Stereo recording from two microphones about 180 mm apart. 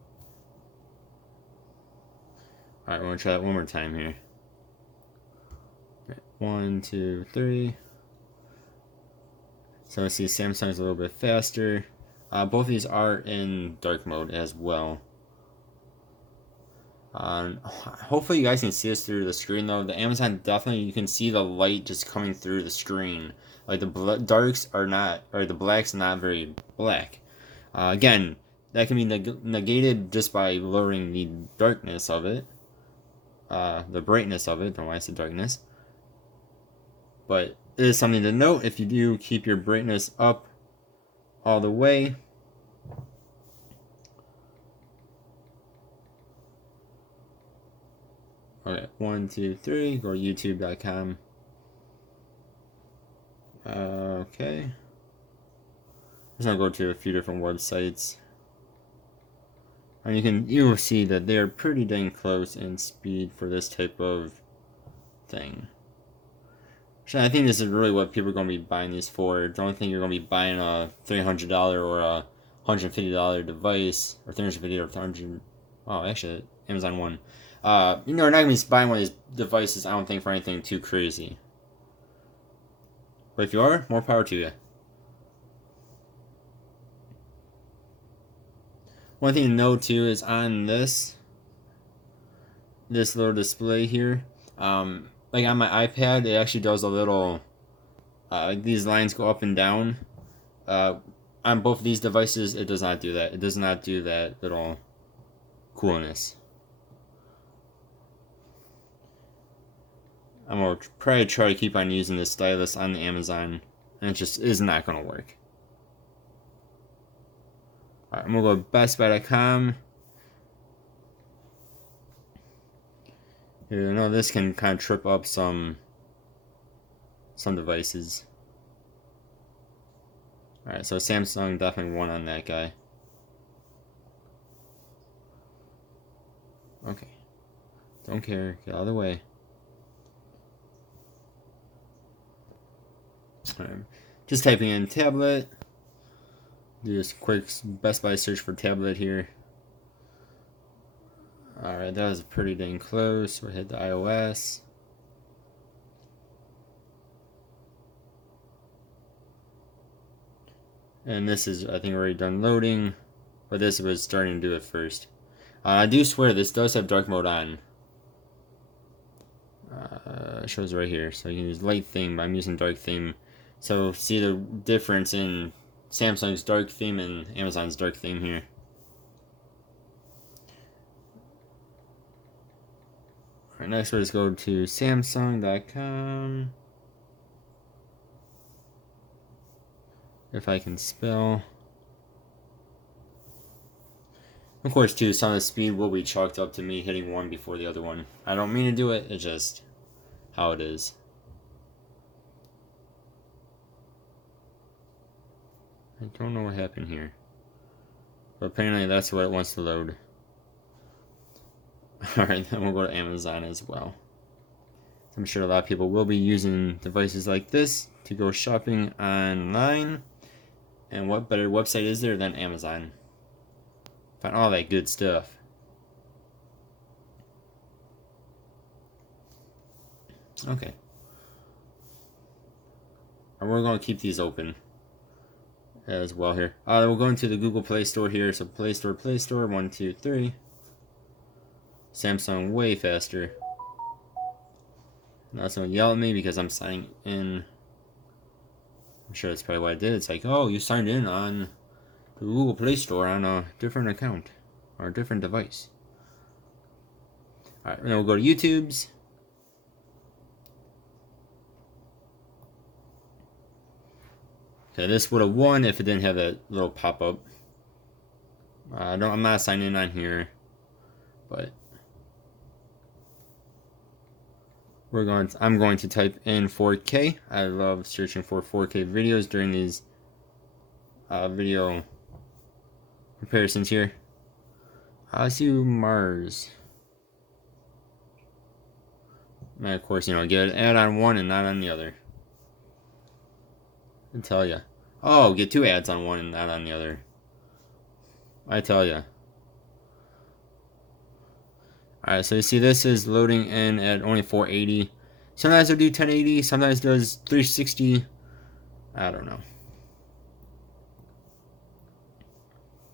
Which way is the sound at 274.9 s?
60° left (ahead or behind).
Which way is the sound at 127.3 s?
50° left (ahead or behind).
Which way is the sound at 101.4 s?
30° left (ahead or behind).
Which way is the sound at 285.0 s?
65° left (ahead or behind).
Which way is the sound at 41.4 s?
45° left (ahead or behind).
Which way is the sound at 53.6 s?
50° left (ahead or behind).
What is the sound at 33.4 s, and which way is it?
Speech, 45° left (ahead or behind).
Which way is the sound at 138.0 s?
50° left (ahead or behind).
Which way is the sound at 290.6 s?
60° left (ahead or behind).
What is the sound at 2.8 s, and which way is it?
Speech, 55° left (ahead or behind).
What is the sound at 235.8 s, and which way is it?
Speech, 45° left (ahead or behind).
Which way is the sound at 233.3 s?
40° left (ahead or behind).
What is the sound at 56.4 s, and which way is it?
Speech, 40° left (ahead or behind).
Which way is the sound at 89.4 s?
40° left (ahead or behind).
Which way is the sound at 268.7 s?
50° left (ahead or behind).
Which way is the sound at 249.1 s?
50° left (ahead or behind).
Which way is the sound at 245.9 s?
50° left (ahead or behind).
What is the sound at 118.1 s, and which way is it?
Speech, 55° left (ahead or behind).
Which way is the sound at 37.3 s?
45° left (ahead or behind).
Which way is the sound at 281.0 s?
50° left (ahead or behind).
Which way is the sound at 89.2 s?
50° left (ahead or behind).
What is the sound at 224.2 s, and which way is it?
Speech, 50° left (ahead or behind).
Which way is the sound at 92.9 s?
45° left (ahead or behind).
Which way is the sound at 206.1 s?
60° left (ahead or behind).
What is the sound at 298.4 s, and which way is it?
Speech, 55° left (ahead or behind).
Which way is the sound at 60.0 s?
45° left (ahead or behind).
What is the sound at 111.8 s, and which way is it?
Speech, 35° left (ahead or behind).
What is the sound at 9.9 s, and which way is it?
Speech, 45° left (ahead or behind).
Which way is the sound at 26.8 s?
45° left (ahead or behind).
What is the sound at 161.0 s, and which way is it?
Speech, 55° left (ahead or behind).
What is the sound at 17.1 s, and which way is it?
Speech, 25° left (ahead or behind).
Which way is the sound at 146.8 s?
50° left (ahead or behind).